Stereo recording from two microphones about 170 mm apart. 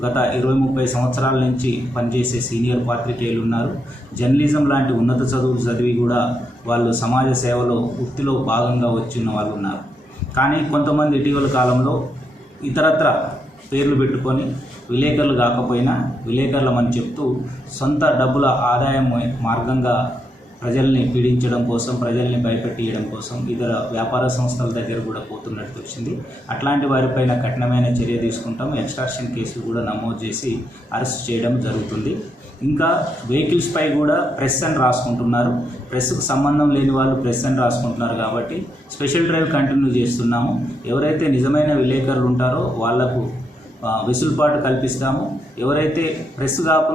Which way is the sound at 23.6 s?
10° left (ahead or behind).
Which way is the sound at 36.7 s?
10° left (ahead or behind).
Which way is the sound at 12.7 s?
10° left (ahead or behind).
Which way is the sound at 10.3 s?
10° left (ahead or behind).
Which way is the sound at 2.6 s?
10° left (ahead or behind).